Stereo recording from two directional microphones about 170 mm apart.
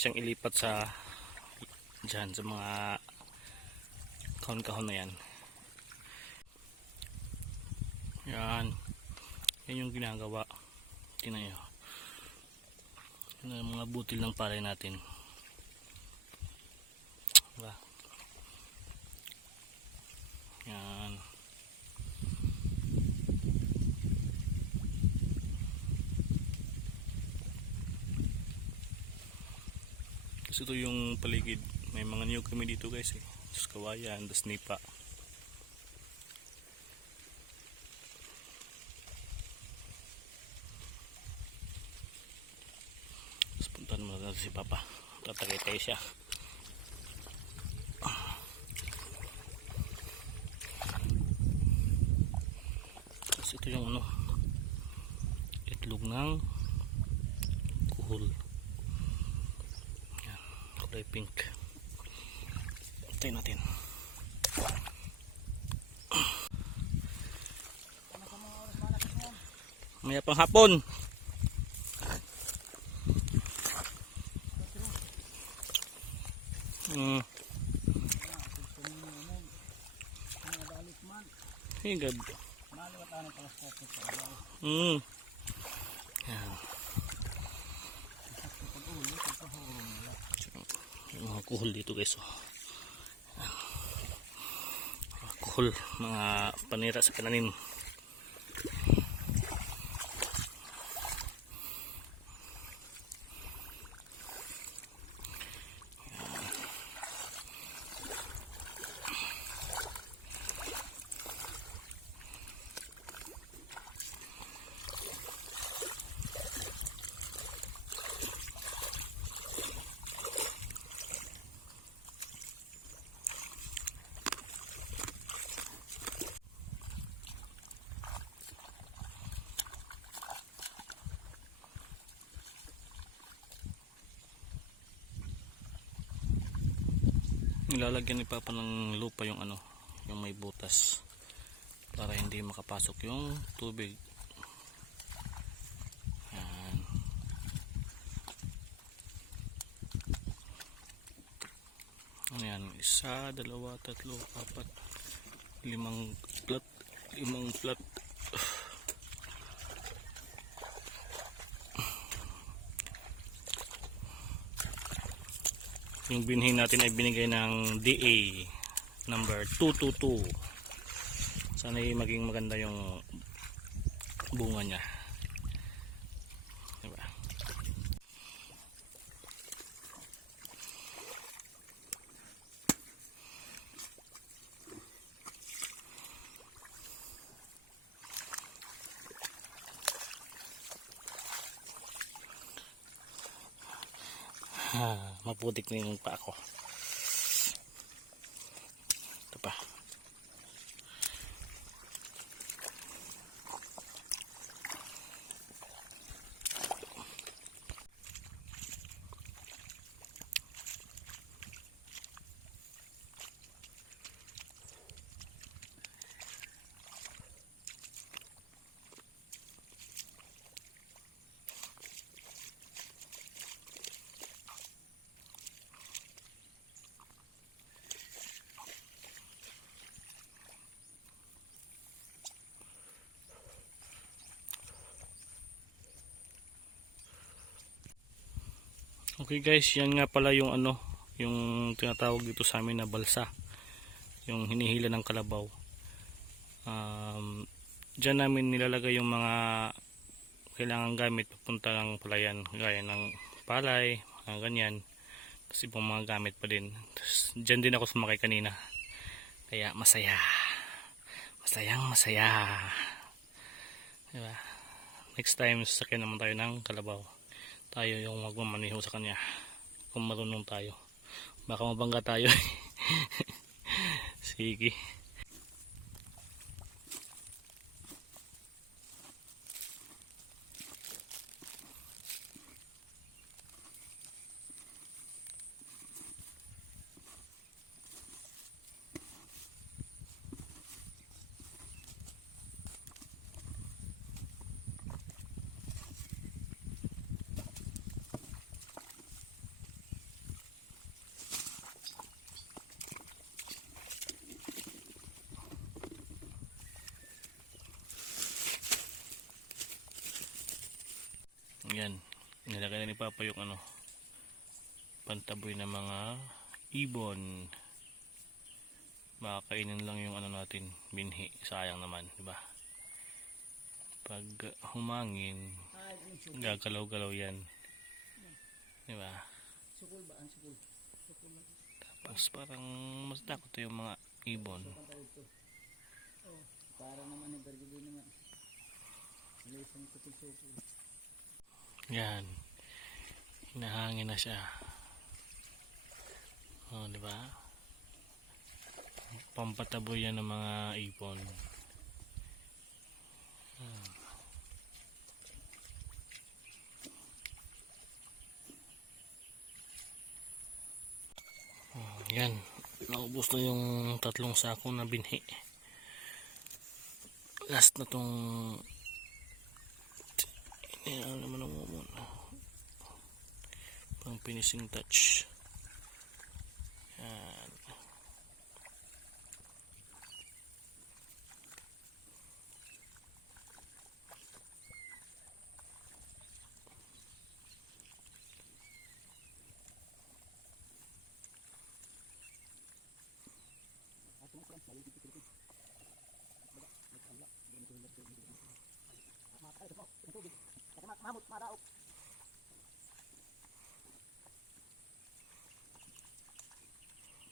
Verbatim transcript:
siyang ilipat sa dyan sa mga kahon-kahon na yan. Yan. Yan yung ginagawa. Tingnan nyo. Yan ang mga butil ng palay natin. Diba? Yan. Kasi ito yung paligid. May mga niyog kami dito guys eh. Tapos kawayan, tapos nipa. Tapos puntahan mo natin si Papa. Tatakay-tay siya. Tapos ito yung ano, itlog ng kuhol. Yan, kulay pink. Tayo natin. Maya pang hapon. Hmm. Higad. Hmm. Yan. Mga kuhol dito guys. Kuhol, mga panira sa pananim. Nilalagyan ni Papa ng lupa yung ano, yung may butas para hindi makapasok yung tubig. Yan. Ano yan? Isa, dalawa, tatlo, apat, limang plat, limang plat. Yung binhi natin ay binigay ng D A number two two two. Sana ay maging maganda yung bunga niya. Diba? Ha, maputik na yung pa ako. Ito pa. Okay guys, yan nga pala yung ano, yung tinatawag dito sa amin na balsa, yung hinihila ng kalabaw. Um, Diyan namin nilalagay yung mga kailangan gamit papunta ng palayan, gaya ng palay, mga ganyan. Kasi pong mga gamit pa din. Tapos, dyan din ako sumakay kanina. Kaya masaya. Masayang masaya. Diba? Next time, sasakyan naman tayo ng kalabaw. Tayo yung magmamaneho sa kanya kung marunong tayo, baka mabangga tayo. Sige. Yan, nilagay na ni Papa yung ano, pantaboy ng mga ibon. Makakainin lang yung ano natin, binhi, sayang naman, diba? Pag humangin, gagalaw-galaw yan, diba? Tapos parang mas takot yung mga ibon. Parang naman yung gargili naman. Alisang kutil-sukul. Yan, hinahangin na siya. Oh, di ba? Pampataboy yan ng mga ipon. Hmm. Oh, yan, naubos na yung tatlong sako na binhi. Last na tong ayan naman ang muna pang finishing touch. Yan. Mamut maraok.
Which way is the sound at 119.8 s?
40° left (ahead or behind).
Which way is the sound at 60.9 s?
10° left (ahead or behind).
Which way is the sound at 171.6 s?
10° left (ahead or behind).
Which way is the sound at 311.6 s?
Centre (ahead or behind).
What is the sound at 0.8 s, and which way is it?
Speech, 15° right (ahead or behind).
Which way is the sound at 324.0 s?
Centre (ahead or behind).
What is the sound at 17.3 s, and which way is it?
Vehicle, centre (ahead or behind).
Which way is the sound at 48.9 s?
10° left (ahead or behind).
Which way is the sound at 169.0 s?
55° left (ahead or behind).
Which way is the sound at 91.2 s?
40° left (ahead or behind).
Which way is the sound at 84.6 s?
Centre (ahead or behind).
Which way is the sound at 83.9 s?
10° right (ahead or behind).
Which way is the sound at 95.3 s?
5° left (ahead or behind).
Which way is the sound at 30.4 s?
5° left (ahead or behind).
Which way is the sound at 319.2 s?
Centre (ahead or behind).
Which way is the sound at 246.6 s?
5° left (ahead or behind).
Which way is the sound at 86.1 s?
Centre (ahead or behind).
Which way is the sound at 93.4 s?
10° left (ahead or behind).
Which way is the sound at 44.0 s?
10° right (ahead or behind).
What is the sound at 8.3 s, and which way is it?
Speech, centre (ahead or behind).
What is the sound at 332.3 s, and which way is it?
Speech, centre (ahead or behind).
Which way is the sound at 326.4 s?
Centre (ahead or behind).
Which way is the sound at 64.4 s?
Centre (ahead or behind).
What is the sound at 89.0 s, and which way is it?
Rowboat, 10° right (ahead or behind).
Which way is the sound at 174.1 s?
5° left (ahead or behind).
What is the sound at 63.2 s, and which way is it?
Speech, 15° left (ahead or behind).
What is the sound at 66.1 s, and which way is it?
Sigh, centre (ahead or behind).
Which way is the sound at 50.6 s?
Centre (ahead or behind).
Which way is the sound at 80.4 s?
5° right (ahead or behind).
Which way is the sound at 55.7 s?
10° left (ahead or behind).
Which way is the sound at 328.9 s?
5° left (ahead or behind).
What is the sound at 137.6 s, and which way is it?
Speech, 10° left (ahead or behind).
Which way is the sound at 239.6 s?
5° left (ahead or behind).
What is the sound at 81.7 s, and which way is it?
Speech, 5° left (ahead or behind).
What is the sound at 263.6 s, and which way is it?
Speech, centre (ahead or behind).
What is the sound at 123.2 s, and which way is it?
Boat, 40° left (ahead or behind).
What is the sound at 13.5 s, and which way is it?
Speech, centre (ahead or behind).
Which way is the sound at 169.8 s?
5° left (ahead or behind).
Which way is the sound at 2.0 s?
Centre (ahead or behind).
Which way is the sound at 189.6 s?
Centre (ahead or behind).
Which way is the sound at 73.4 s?
10° right (ahead or behind).